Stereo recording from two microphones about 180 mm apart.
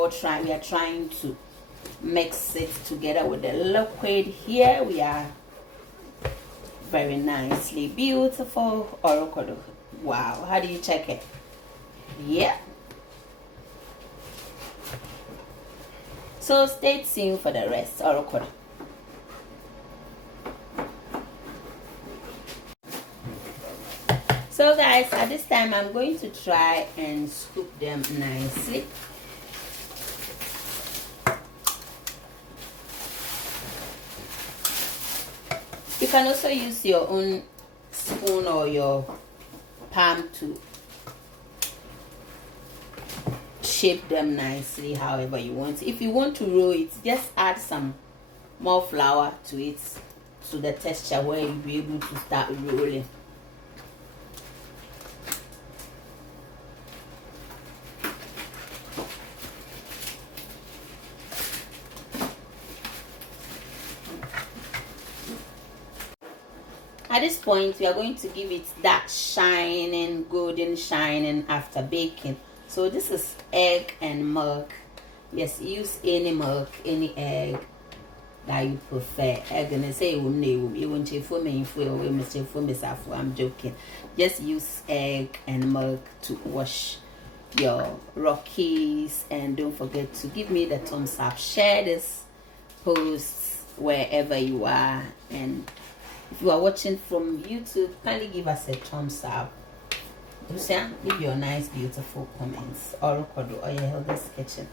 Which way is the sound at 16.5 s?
40° left (ahead or behind).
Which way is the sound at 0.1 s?
45° left (ahead or behind).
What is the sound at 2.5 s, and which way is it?
A woman's voice, 40° left (ahead or behind).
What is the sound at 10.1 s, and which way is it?
A woman's voice, 40° left (ahead or behind).